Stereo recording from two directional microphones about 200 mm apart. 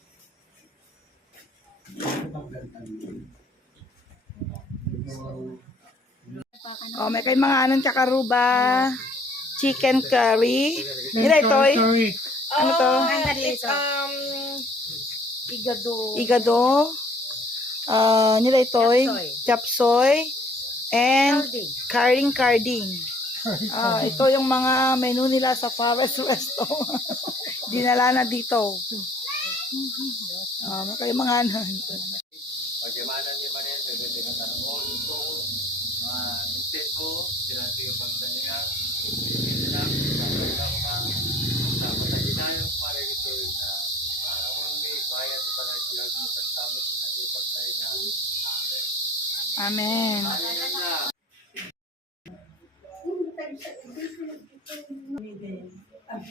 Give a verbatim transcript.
Oh, may kay mga anong kakaruba. Chicken curry. Nila ito eh. Ano to? It's um igado. Igado. Uh, nila ito eh. Chop soy. And carding carding. Uh, ito yung mga menu nila sa Forest Resto. Dinala na dito. Ah, uh, may mga ano. Pagkamanan niya man yan, pwede din ang tanong ito. Instead po, sinaso yung pagtanya. Hindi lang, sabi lang pa. Tapos tayo tayo para ito na parang may bayad pa na silag mo sa summit na ito yung pagtanya. Amen. Amen. Amen.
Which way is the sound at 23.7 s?
20° left (ahead or behind).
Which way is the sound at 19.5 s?
5° right (ahead or behind).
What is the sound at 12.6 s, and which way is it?
Speech, centre (ahead or behind).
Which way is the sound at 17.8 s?
20° right (ahead or behind).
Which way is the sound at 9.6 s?
5° left (ahead or behind).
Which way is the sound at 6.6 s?
25° left (ahead or behind).